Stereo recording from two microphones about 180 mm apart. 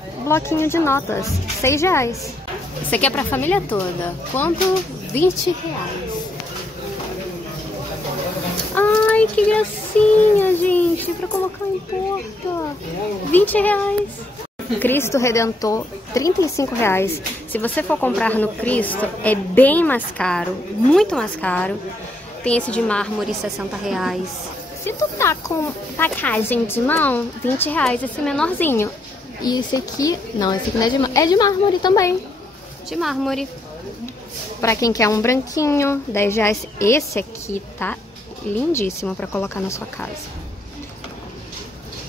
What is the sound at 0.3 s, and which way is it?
A woman's voice, 15° left (ahead or behind).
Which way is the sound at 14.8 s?
10° left (ahead or behind).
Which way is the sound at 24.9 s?
15° left (ahead or behind).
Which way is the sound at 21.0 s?
5° left (ahead or behind).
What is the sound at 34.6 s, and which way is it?
Speech, 20° left (ahead or behind).